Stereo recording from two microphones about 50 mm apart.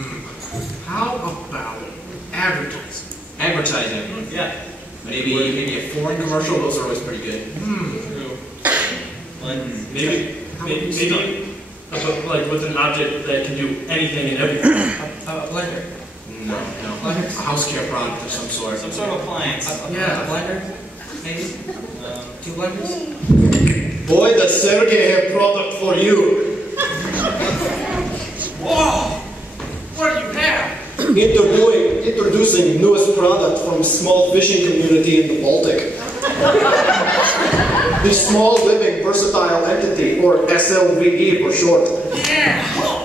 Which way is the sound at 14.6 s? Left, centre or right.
Right.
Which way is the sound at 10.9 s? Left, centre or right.
Left.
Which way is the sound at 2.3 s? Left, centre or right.
Left.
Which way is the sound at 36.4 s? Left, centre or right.
Left.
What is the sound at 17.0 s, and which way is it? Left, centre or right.
A man's voice, left.